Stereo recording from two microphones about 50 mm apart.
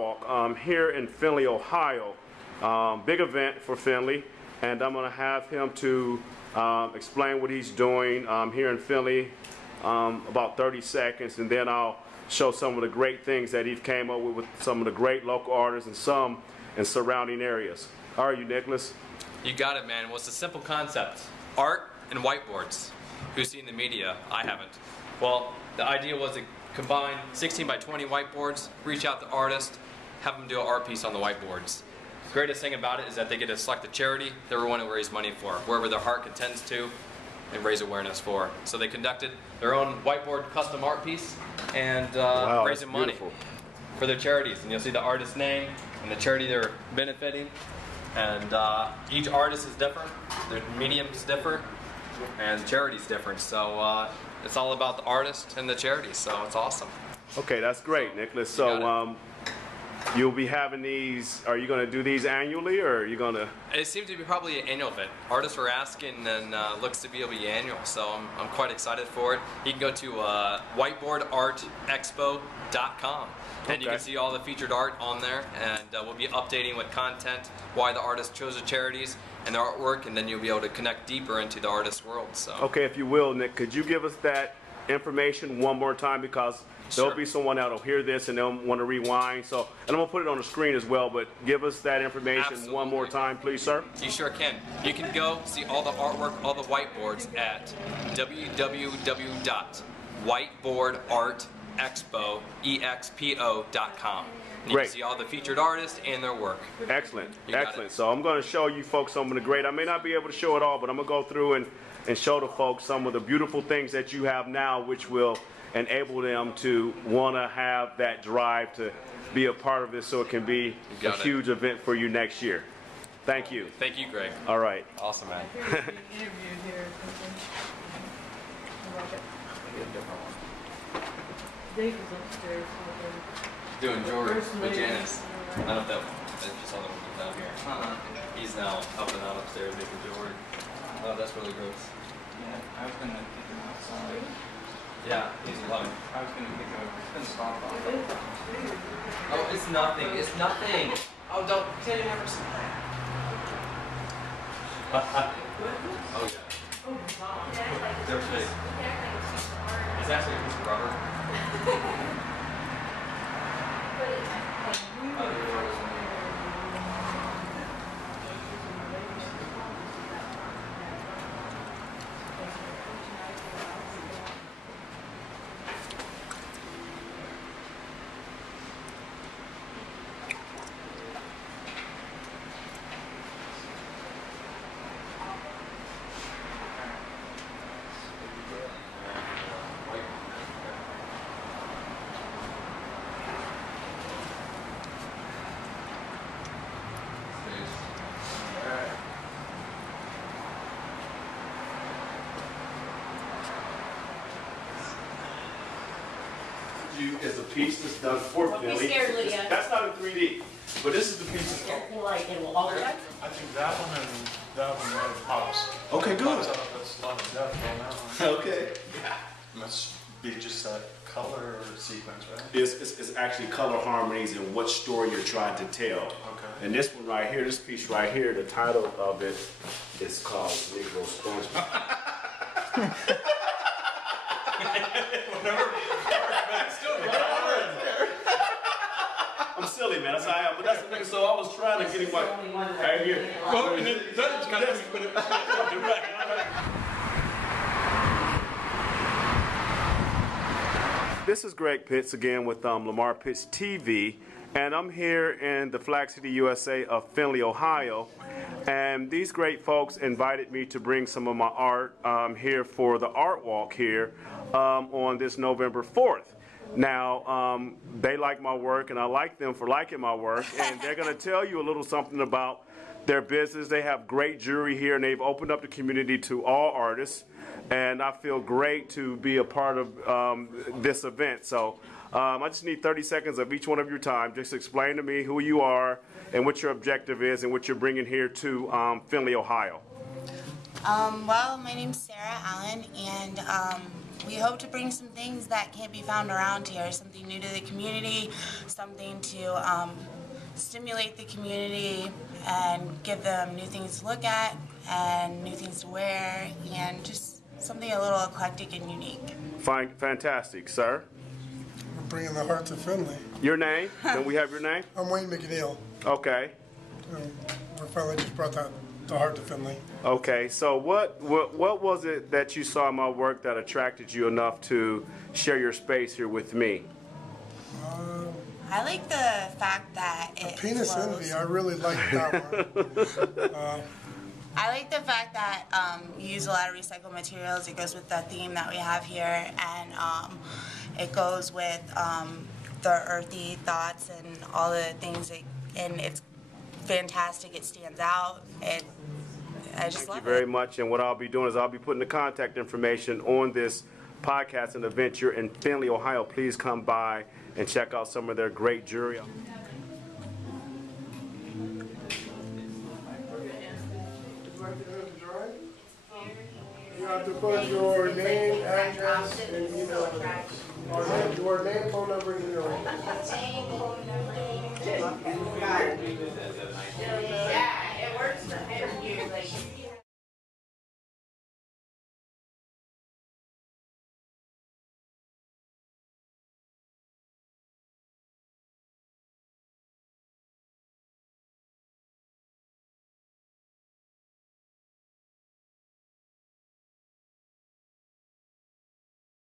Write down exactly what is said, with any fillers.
Um, here in Findlay, Ohio. Um, big event for Findlay, and I'm going to have him to um, explain what he's doing um, here in Findlay, um, about thirty seconds, and then I'll show some of the great things that he came up with with some of the great local artists and some in surrounding areas. How are you, Nicholas? You got it, man. Well, it's a simple concept. Art and whiteboards. Who's seen the media? I haven't. Well, the idea was to combine sixteen by twenty whiteboards, reach out to artists, have them do an art piece on the whiteboards. The greatest thing about it is that they get to select a charity they want to raise money for, wherever their heart contends to and raise awareness for. So they conducted their own whiteboard custom art piece and uh, wow, raising money for their charities. And you'll see the artist's name and the charity they're benefiting. And uh, each artist is different, their mediums differ, and charities different. So uh, it's all about the artist and the charities, so it's awesome. Okay, that's great, Nicholas. So um, you'll be having these, are you going to do these annually, or are you going to? It seems to be probably an annual event. Artists are asking, and uh, looks to be able to be annual, so I'm, I'm quite excited for it. You can go to uh, whiteboard art expo dot com, and okay. you can see all the featured art on there, and uh, we'll be updating with content, why the artist chose the charities, and their artwork, and then you'll be able to connect deeper into the artist's world. So. Okay, if you will, Nick, could you give us that information one more time, because Sure. there'll be someone that'll hear this and they'll want to rewind. So, and I'm going to put it on the screen as well, but give us that information Absolutely. one more time, please, sir. You sure can. You can go see all the artwork, all the whiteboards at w w w dot whiteboard art expo dot com. You Great. can see all the featured artists and their work. Excellent. You Excellent. So I'm going to show you folks some of the great. I may not be able to show it all, but I'm going to go through and, and show the folks some of the beautiful things that you have now, which will enable them to want to have that drive to be a part of this, so it can be a it. huge event for you next year. Thank you. Thank you, Greg. All right. Awesome, man. Dave is upstairs. Doing George with Janice. I don't know if that if you saw that one down here. Uh-huh. He's now up and out upstairs making George. Oh, that's really gross. Yeah, I was gonna kick him outside. Yeah, he's loving. I was gonna kick him over. It's gonna stop off. Oh, it's nothing. It's nothing. Oh, don't say you never said that. Oh yeah. Oh, it's actually. It's actually a piece of rubber. Is a piece that's done for Findlay. Scared, Lydia. That's not in three D, but this is the piece of oh. like it will all that? I think that one and that one are pops. Okay, good. That's, that's a lot of depth on that one. Okay. Yeah. Must be just a color sequence, right? It's, it's, it's actually color harmonies and what story you're trying to tell. Okay. And this one right here, this piece right here, the title of it is called Negro SpongeBob. Whatever. I'm silly, man. That's how I am. But that's the thing. So I was trying to get him like right here. Well, and then that's kind of put it right. This is Greg Pitts again with um, Lamar Pitts T V, and I'm here in the Flag City, U S A of Findlay, Ohio. And these great folks invited me to bring some of my art um, here for the art walk here um, on this November fourth. Now, um, they like my work, and I like them for liking my work, and they're going to tell you a little something about their business. They have great jewelry here, and they've opened up the community to all artists, and I feel great to be a part of um, this event. So um, I just need thirty seconds of each one of your time. Just explain to me who you are and what your objective is and what you're bringing here to um, Findlay, Ohio. Um, well, my name's Sarah Allen, and um, we hope to bring some things that can't be found around here, something new to the community, something to um, stimulate the community and give them new things to look at and new things to wear, and just something a little eclectic and unique. Fine, fantastic, sir. We're bringing the heart to Findlay. Your name? Can we have your name? I'm Wayne McNeil. Okay. Um, we finally just brought that the heart to Findlay. Okay, so what, what what was it that you saw in my work that attracted you enough to share your space here with me? Uh, I like the fact that it penis flows. Envy. I really like that one. uh, I like the fact that um, you use a lot of recycled materials. It goes with the theme that we have here, and um, it goes with um, the earthy thoughts and all the things. That, and it's fantastic. It stands out. It, I just Thank love you very it. much. And what I'll be doing is I'll be putting the contact information on this podcast and event. You're in Findlay, Ohio. Please come by and check out some of their great jewelry. You have to put your name, address, and email address. Or name, your name, phone number, and email address. Name, phone number, yeah, it works for him. Like.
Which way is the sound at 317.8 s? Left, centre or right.
Centre.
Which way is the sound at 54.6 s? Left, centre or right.
Centre.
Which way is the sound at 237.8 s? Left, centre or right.
Right.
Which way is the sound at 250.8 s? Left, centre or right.
Centre.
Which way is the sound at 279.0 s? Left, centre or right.
Right.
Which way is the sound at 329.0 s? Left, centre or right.
Centre.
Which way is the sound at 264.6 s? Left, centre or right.
Right.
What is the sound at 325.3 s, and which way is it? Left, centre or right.
Speech, right.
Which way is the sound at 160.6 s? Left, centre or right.
Centre.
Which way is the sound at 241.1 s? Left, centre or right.
Centre.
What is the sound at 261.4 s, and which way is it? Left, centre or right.
A man's voice, centre.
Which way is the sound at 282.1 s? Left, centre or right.
Right.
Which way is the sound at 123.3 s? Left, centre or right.
Centre.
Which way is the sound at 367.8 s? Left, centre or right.
Right.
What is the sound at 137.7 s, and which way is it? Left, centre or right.
Speech, left.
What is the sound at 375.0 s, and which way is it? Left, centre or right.
Speech, centre.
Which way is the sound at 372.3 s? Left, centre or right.
Centre.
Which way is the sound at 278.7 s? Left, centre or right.
Right.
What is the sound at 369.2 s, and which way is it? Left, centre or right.
Speech, left.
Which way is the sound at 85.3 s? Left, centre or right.
Right.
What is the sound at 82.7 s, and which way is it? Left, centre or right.
A man's voice, centre.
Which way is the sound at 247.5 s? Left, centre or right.
Left.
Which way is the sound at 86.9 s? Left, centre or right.
Centre.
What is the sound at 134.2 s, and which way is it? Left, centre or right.
A man's voice, centre.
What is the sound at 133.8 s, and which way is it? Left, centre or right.
A man's voice, centre.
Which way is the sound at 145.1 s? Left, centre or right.
Left.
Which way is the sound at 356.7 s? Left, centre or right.
Centre.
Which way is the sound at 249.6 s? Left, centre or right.
Centre.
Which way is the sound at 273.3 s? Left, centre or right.
Right.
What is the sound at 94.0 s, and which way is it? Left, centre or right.
A man's voice, centre.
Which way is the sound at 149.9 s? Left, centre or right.
Left.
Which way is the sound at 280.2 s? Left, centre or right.
Right.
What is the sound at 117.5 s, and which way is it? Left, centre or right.
A man's voice, centre.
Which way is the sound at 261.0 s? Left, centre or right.
Right.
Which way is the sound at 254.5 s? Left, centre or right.
Centre.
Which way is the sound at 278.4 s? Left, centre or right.
Centre.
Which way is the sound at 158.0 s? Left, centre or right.
Left.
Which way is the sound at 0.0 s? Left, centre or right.
Centre.